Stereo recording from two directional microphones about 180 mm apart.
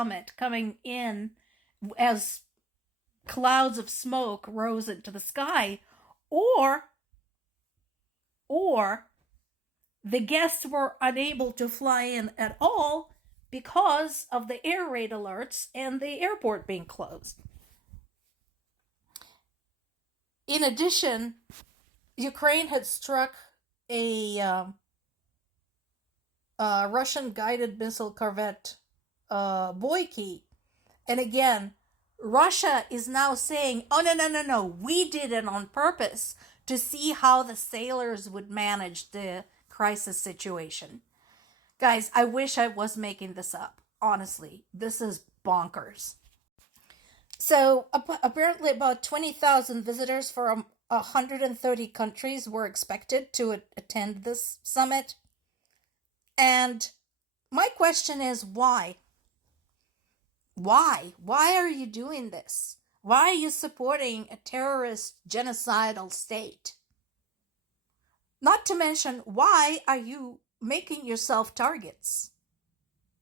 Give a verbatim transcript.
comet coming in as clouds of smoke rose into the sky, or, or the guests were unable to fly in at all because of the air raid alerts and the airport being closed. In addition, Ukraine had struck a um, uh, Russian guided missile corvette uh, Boyki. And again, Russia is now saying, oh, no, no, no, no, we did it on purpose to see how the sailors would manage the crisis situation. Guys, I wish I was making this up. Honestly, this is bonkers. So apparently about twenty thousand visitors from one hundred thirty countries were expected to attend this summit. And my question is, why? Why? Why are you doing this? Why are you supporting a terrorist genocidal state? Not to mention, why are you making yourself targets?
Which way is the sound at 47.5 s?
25° right (ahead or behind).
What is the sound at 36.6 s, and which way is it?
A woman's voice, 15° right (ahead or behind).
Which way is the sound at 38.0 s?
Centre (ahead or behind).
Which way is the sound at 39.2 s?
Centre (ahead or behind).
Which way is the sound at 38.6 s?
15° right (ahead or behind).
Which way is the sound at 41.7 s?
20° right (ahead or behind).